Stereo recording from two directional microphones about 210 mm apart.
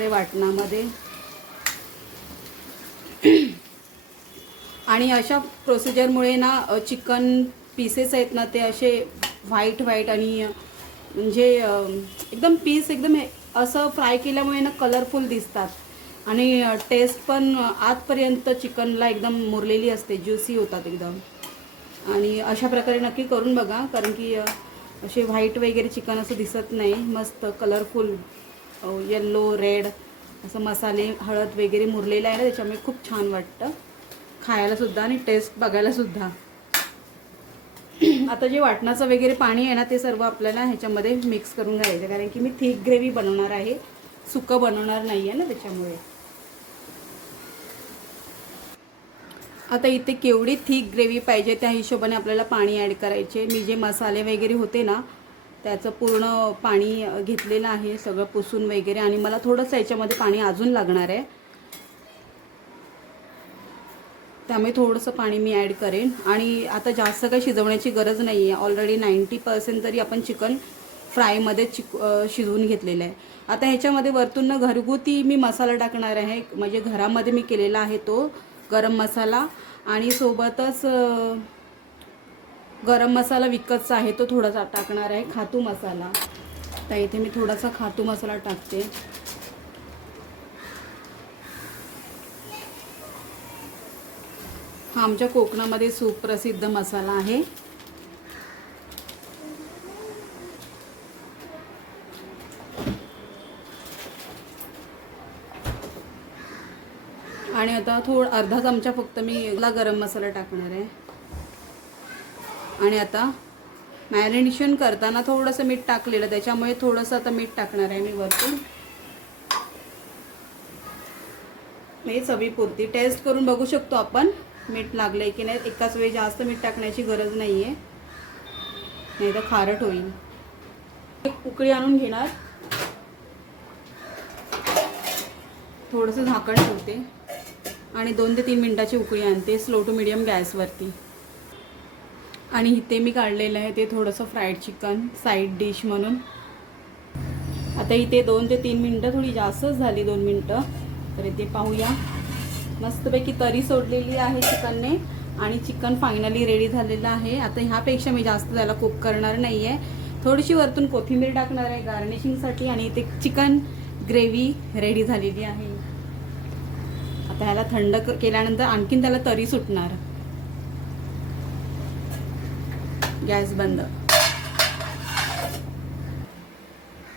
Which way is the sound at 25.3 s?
40° right (ahead or behind).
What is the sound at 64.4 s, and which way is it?
A woman's voice, 45° right (ahead or behind).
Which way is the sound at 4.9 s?
45° right (ahead or behind).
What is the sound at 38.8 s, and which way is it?
A woman's voice, 45° right (ahead or behind).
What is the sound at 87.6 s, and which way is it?
Speech, 40° right (ahead or behind).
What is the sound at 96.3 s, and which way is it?
A woman's voice, 45° right (ahead or behind).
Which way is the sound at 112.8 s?
45° right (ahead or behind).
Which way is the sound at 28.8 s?
40° right (ahead or behind).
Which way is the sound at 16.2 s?
40° right (ahead or behind).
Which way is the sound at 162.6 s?
20° right (ahead or behind).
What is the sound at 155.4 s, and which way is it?
A woman's voice, 20° right (ahead or behind).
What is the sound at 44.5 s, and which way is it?
A woman's voice, 45° right (ahead or behind).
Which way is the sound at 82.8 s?
40° right (ahead or behind).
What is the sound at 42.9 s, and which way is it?
A woman's voice, 35° right (ahead or behind).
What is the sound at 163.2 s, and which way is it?
A woman's voice, 40° right (ahead or behind).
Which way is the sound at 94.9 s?
40° right (ahead or behind).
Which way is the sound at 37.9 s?
25° right (ahead or behind).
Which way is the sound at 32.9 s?
40° right (ahead or behind).